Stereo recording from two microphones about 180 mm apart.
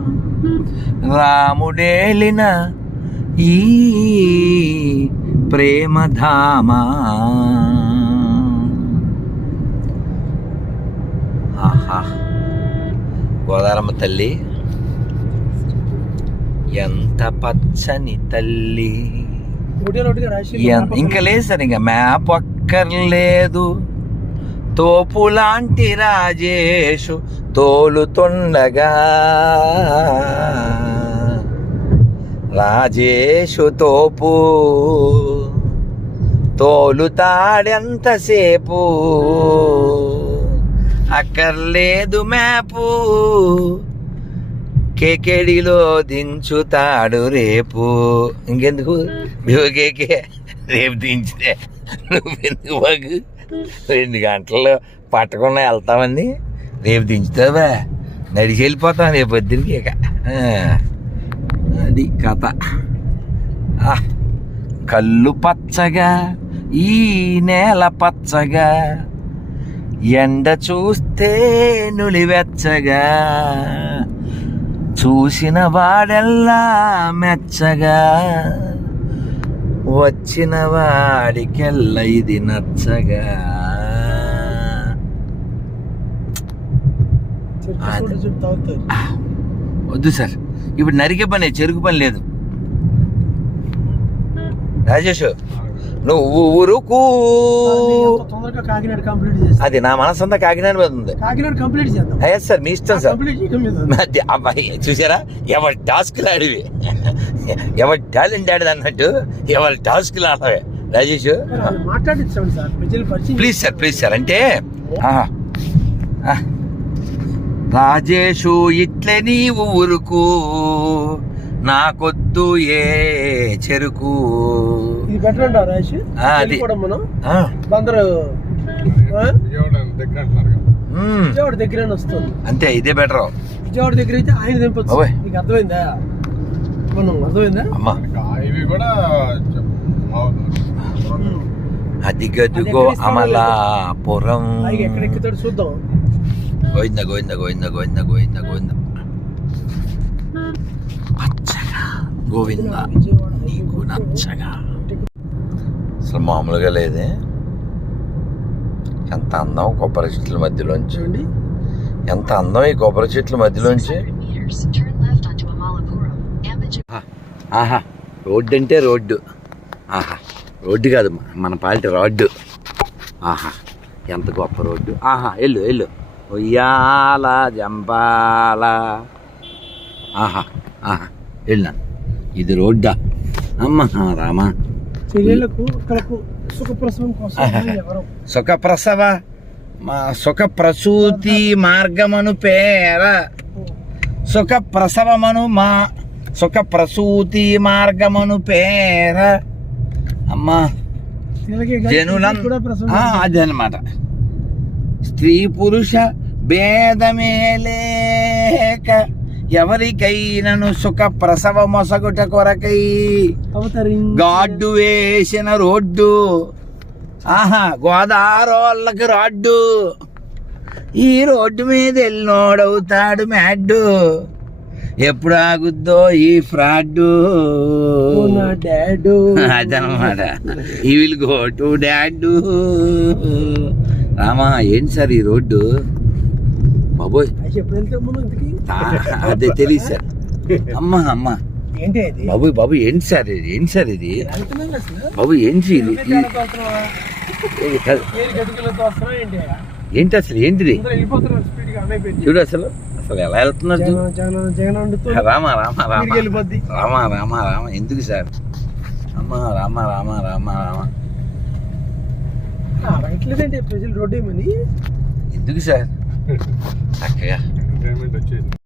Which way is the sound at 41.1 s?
5° left (ahead or behind).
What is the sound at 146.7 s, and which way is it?
Speech, centre (ahead or behind).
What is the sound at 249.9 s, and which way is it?
Speech, 5° right (ahead or behind).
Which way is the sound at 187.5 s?
5° right (ahead or behind).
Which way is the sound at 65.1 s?
5° left (ahead or behind).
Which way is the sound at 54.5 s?
10° right (ahead or behind).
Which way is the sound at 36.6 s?
5° left (ahead or behind).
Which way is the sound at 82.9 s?
5° left (ahead or behind).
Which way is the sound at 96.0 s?
25° left (ahead or behind).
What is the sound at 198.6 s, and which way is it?
Mantra, 5° right (ahead or behind).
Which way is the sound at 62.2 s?
5° right (ahead or behind).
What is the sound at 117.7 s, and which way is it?
Speech, 5° left (ahead or behind).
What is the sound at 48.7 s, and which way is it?
Speech, 20° left (ahead or behind).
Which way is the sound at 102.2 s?
15° left (ahead or behind).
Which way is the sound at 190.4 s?
5° right (ahead or behind).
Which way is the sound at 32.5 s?
30° left (ahead or behind).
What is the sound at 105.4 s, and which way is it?
Speech, 35° left (ahead or behind).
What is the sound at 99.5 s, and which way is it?
Speech, 10° left (ahead or behind).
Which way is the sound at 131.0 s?
20° left (ahead or behind).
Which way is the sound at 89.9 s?
Centre (ahead or behind).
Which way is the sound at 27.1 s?
20° left (ahead or behind).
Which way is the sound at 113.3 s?
Centre (ahead or behind).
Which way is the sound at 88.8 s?
Centre (ahead or behind).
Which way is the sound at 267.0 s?
Centre (ahead or behind).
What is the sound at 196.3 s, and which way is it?
Speech, 10° right (ahead or behind).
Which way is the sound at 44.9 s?
Centre (ahead or behind).